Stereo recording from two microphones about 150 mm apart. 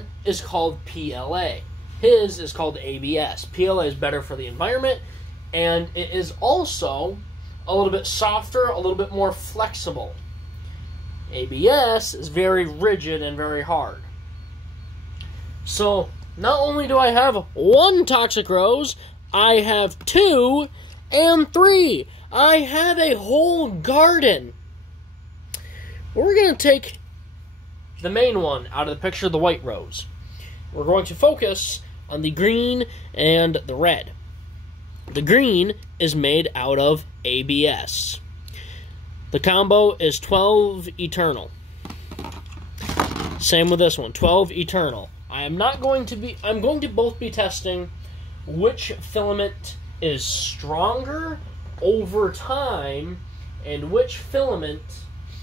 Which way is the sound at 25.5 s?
65° left (ahead or behind).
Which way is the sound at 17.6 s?
40° left (ahead or behind).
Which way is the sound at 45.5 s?
30° left (ahead or behind).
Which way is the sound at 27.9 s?
10° left (ahead or behind).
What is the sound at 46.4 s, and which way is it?
Speech, 55° left (ahead or behind).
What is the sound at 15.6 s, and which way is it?
Speech, 15° left (ahead or behind).